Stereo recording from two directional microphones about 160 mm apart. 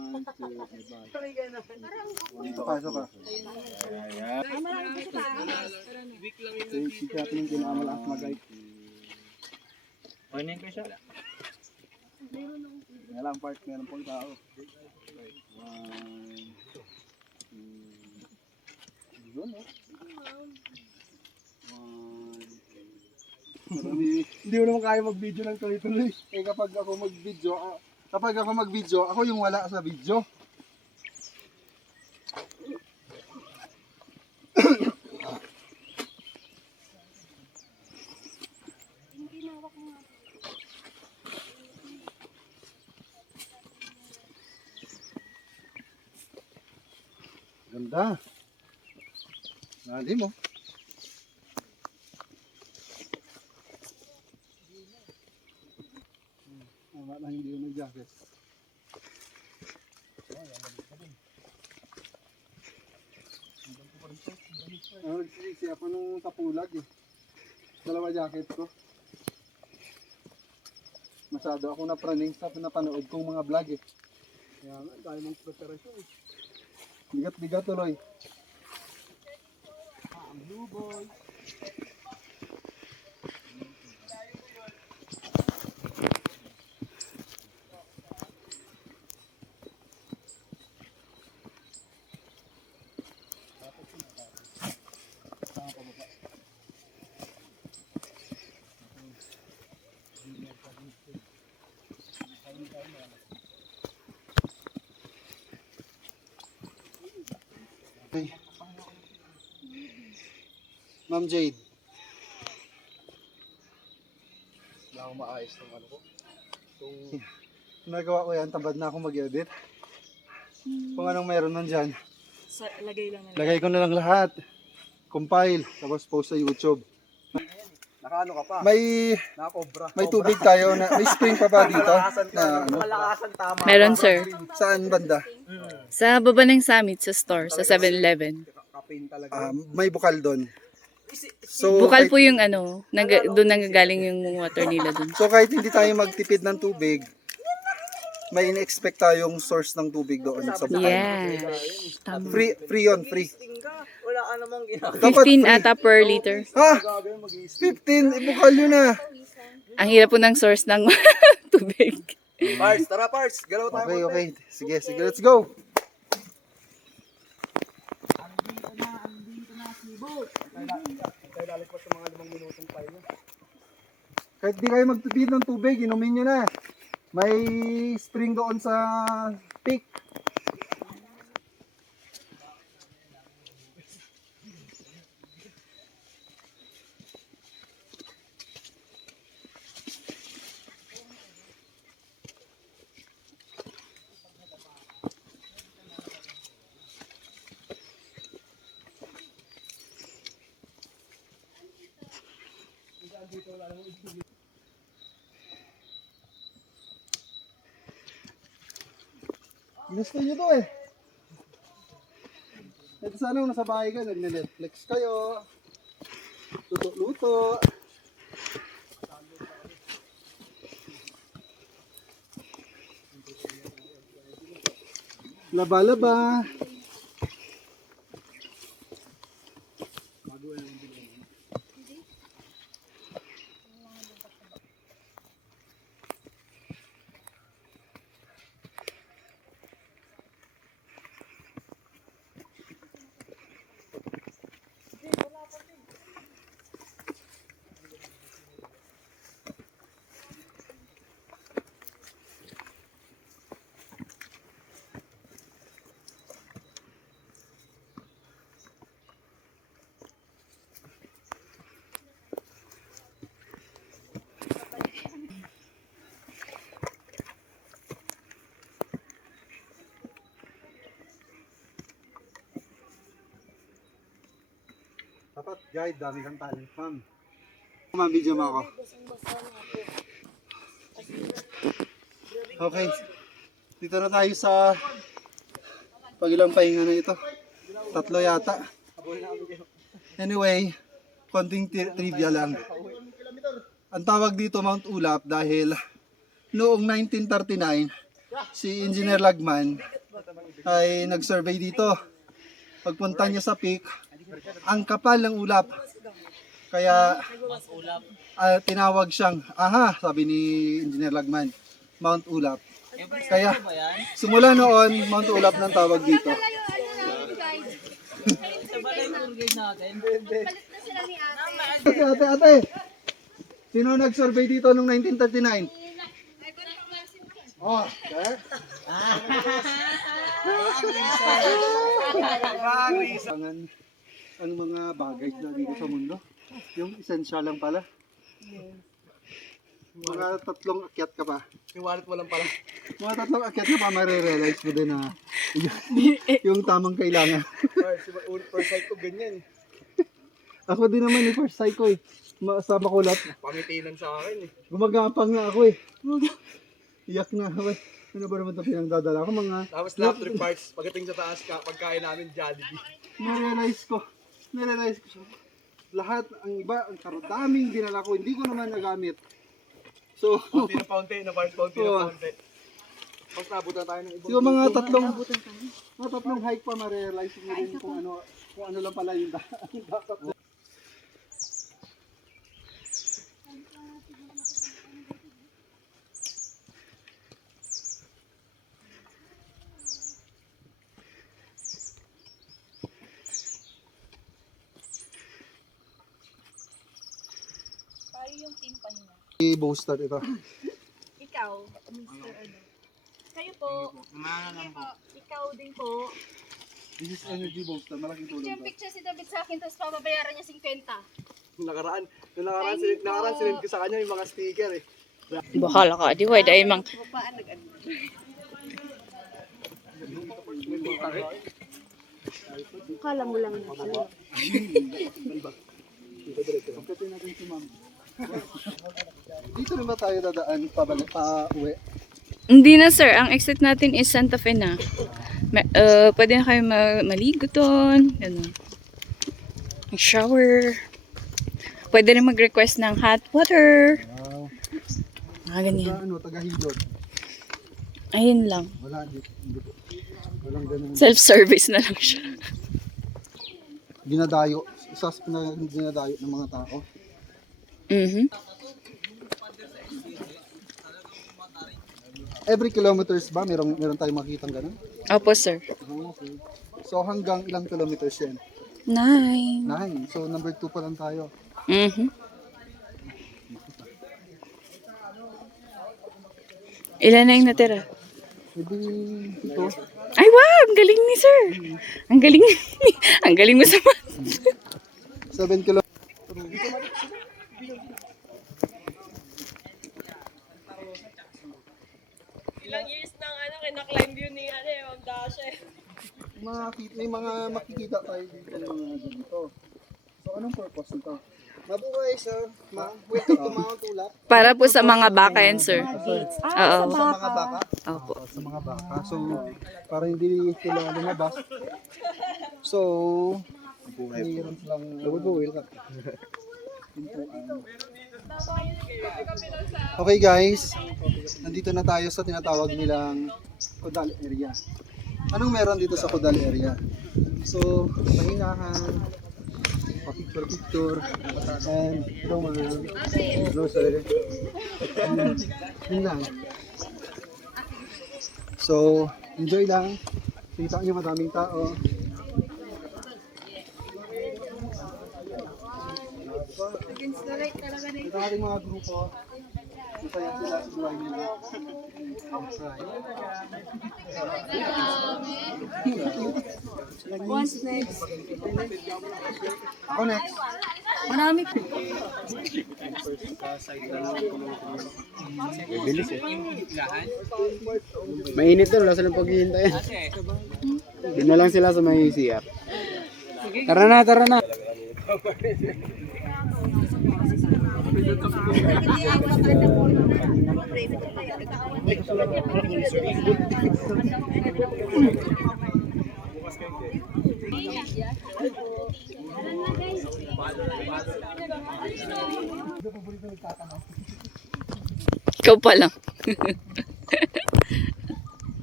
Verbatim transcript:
Dito ka, so ka. Siya ito yung pinamalakas mag-ay. Ano yung siya? Nga lang part, meron pong tao. Yun, oh. Hindi mo naman kaya mag-video ng tuloy-tuloy. Eh kapag ako mag-video, uh, kapag ako mag-video, ako yung wala sa video. Ganda. Nadi mo. Wala na hindi yung jacket. Ano nagsisiksi ako nung tapulag eh. Dalawa jacket ko. Masyado ako napraning sa pinapanood kong mga vlog eh. Kaya nga, dahil mong preparasyon eh. Bigat-bigat tuloy. Ah, ang blue boy. Okay. Ma'am Jade. Wala akong maayos ng ano ko. Kung nagawa ko yan, tamad na ako mag-edit. Kung anong meron nandyan, so, lagay lang na lagay ko na lang lahat. Compile, tapos post sa YouTube. Nakaano ka pa? May nakobra. May tubig tayo na may spring pa ba dito? Na ano? Malakasan tama. Meron sir. Saan banda? Mm. Sa baba ng summit sa store sa seven eleven. Uh, may bukal doon. So bukal kahit, po yung ano, nag, doon nanggagaling yung water nila doon. So kahit hindi tayo magtipid ng tubig, may in-expect tayong source ng tubig doon sa bukal. Yeah. Free free on, free. Wala ka namang ginagawa. fifteen ata per liter. Ha? fifteen? Ibukal yun na. Ang hirap po ng source ng tubig. Parts, tara parts. Galaw tayo. Okay, okay. Sige, sige. Let's go. Andito na, andito na sibol. Kaya dalit pa sa mga limang minutong tayo. Kahit di kayo magtipid ng tubig, inumin nyo na. May spring doon sa peak. Gusto nyo to eh. Ito sana kung nasa bahay ka, nag-Netflix kayo, luto-luto. Laba-laba. Dapat guide, dami kang talent, ma'am. Ma'am, video mo ako. Okay. Dito na tayo sa pagilang pahinga na ito. Tatlo yata. Anyway, konting trivia lang. Ang tawag dito Mount Ulap dahil noong nineteen thirty-nine, si Engineer Lagman ay nag-survey dito. Pagpunta niya sa peak, ang kapal ng ulap. Kaya uh, tinawag siyang, aha, sabi ni Engineer Lagman, Mount Ulap. Kaya simula noon, Mount Ulap ng tawag dito. Ate, ate, ate. Sino nag-survey dito noong nineteen thirty-nine? Oh, okay. Ang, ang mga bagay na dito sa mundo, yung essential lang pala. Mga tatlong akyat ka pa. Yung wallet mo lang pala. Mga tatlong akyat ka pa, marirealize mo din na yung tamang kailangan. First sight ko ganyan. Ako din naman yung first sight ko eh. Sa makulat. Pangitinan sa akin eh. Gumagapang na ako eh. Iyak na ako eh. Ano ba naman ito pinagdadala ko mga... Tapos lap trip parts, pagdating sa taas ka, pagkain namin Jollibee. Narealize ko. Narealize ko. Lahat, ang iba, ang karodaming dinala ko, hindi ko naman nagamit. So, paunti na paunti, na part paunti na paunti. Pag nabutan tayo ng ibang... Yung mga tatlong, mga tatlong hike pa, ma-realize mo rin kung ano, kung ano lang pala yung dapat. Yung team pa niya. I-boosted ito. Ikaw, Mister Ano. Kayo po. Mamanga po. Ikaw din po. This is energy booster. Malaking tulong. Yung picture si David sa akin, tapos papabayaran niya fifty. Nakaraan. Nakaraan sinend nakaraan sinend ko sa kanya yung mga sticker eh. Bahala ka. Di why dai mang. Paano nag-ano? Kala mo lang na. Pagkatin natin si Ma'am. Dito na ba tayo dadaan pabalik pa uwi? Hindi na sir, ang exit natin is Santa Fe na. Ma uh, pwede na kayo ma maligo doon, mag-shower. Pwede rin mag-request ng hot water. Wow. Ah, ganyan. Ano, taga-hilod? Ayun lang. Wala, dito. Self-service na lang siya. Ginadayo. Isas na ginadayo ng mga tao. Mm-hmm. Every kilometers ba meron meron tayong makikitang ganun? Opo, sir. Oh, okay. So hanggang ilang kilometers yan? Nine. Nine. So number two pa lang tayo. Mm-hmm. Ilan na yung natira? Maybe ito. Ay wow! Ang galing ni sir! Mm-hmm. Ang galing ang galing mo sa math. Seven kilometers. Ilang years nang ano, kina-climb yun ni ano, yung dash eh. May mga makikita tayo dito ng mga ganito. So anong purpose nito? Mabuhay sir, ma welcome to Mount Ulap. Para po sa mga baka yan sir. Ah, sa mga baka? Opo. Sa mga baka. So, para hindi sila lumabas. So, mayroon silang bubuhay ka. Okay guys, nandito na tayo sa tinatawag nilang Caudal area. Anong meron dito sa Caudal area? So, pahingahan, pa-picture-picture, and ito mga grocery. Yun lang. So, enjoy lang. Kita nyo madaming tao. Ito ating mga grupo. Masaya sila sa buhay nila. What's next? Ako next. Marami po. Bilis eh. Mainit doon. Wala silang paghihintay. Doon na lang sila sa may C R. Tara na, tara na. Ikaw pa lang.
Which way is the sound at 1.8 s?
60° left (ahead or behind).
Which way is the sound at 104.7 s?
30° left (ahead or behind).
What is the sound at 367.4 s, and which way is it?
Speech, 10° right (ahead or behind).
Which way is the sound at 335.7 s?
15° right (ahead or behind).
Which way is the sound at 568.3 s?
90° left.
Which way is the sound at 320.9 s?
80° right.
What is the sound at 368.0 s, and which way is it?
A man's voice, centre (ahead or behind).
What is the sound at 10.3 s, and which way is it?
Speech, 10° left (ahead or behind).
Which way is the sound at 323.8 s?
40° left (ahead or behind).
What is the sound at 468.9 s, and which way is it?
Speech, 25° right (ahead or behind).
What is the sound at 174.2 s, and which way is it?
Speech, centre (ahead or behind).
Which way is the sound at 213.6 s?
10° right (ahead or behind).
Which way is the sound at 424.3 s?
50° right (ahead or behind).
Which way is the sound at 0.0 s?
40° left (ahead or behind).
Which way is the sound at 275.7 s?
Centre (ahead or behind).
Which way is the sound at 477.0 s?
20° right (ahead or behind).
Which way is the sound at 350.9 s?
10° right (ahead or behind).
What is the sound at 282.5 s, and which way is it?
A man's voice, 20° right (ahead or behind).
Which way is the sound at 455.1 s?
30° left (ahead or behind).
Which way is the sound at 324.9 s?
25° left (ahead or behind).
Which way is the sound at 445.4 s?
35° right (ahead or behind).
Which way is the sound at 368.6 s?
25° right (ahead or behind).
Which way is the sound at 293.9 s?
20° right (ahead or behind).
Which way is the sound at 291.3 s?
15° right (ahead or behind).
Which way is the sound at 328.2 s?
75° left (ahead or behind).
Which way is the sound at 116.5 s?
15° right (ahead or behind).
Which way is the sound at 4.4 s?
75° right (ahead or behind).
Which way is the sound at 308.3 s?
10° right (ahead or behind).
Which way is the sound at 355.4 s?
5° right (ahead or behind).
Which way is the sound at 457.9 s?
15° left (ahead or behind).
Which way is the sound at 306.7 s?
15° right (ahead or behind).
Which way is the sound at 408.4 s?
15° left (ahead or behind).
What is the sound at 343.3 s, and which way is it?
Speech, 30° right (ahead or behind).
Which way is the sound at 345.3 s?
5° right (ahead or behind).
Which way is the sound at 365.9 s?
25° right (ahead or behind).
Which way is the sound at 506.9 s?
25° right (ahead or behind).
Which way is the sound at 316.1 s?
60° right (ahead or behind).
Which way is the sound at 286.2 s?
30° right (ahead or behind).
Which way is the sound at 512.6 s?
35° right (ahead or behind).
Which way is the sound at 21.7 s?
90° right.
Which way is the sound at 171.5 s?
10° left (ahead or behind).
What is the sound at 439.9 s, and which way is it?
Speech, centre (ahead or behind).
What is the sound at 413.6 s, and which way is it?
Speech, 20° right (ahead or behind).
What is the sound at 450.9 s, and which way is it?
Speech, 35° right (ahead or behind).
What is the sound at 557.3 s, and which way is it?
Speech, 25° right (ahead or behind).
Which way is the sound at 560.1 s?
25° right (ahead or behind).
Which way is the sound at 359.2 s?
20° right (ahead or behind).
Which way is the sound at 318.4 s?
75° right (ahead or behind).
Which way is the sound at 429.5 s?
15° right (ahead or behind).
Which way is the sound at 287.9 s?
5° left (ahead or behind).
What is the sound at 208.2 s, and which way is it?
Clock, 35° left (ahead or behind).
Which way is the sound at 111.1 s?
15° right (ahead or behind).